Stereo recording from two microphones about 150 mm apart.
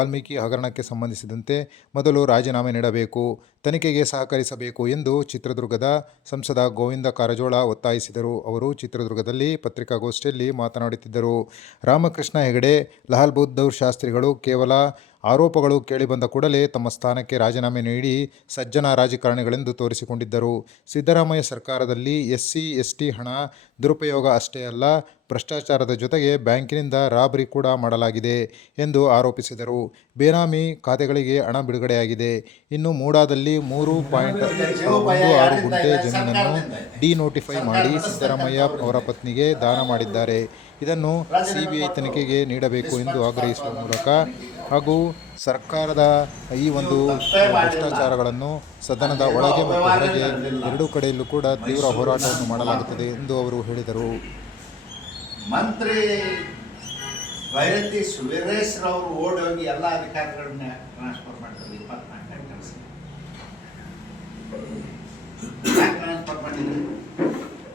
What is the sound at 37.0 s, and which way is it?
Speech, 45° left (ahead or behind).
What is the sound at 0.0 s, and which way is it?
A man's voice, 40° left (ahead or behind).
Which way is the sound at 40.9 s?
25° left (ahead or behind).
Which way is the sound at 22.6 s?
40° left (ahead or behind).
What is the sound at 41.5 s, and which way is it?
Speech, 45° left (ahead or behind).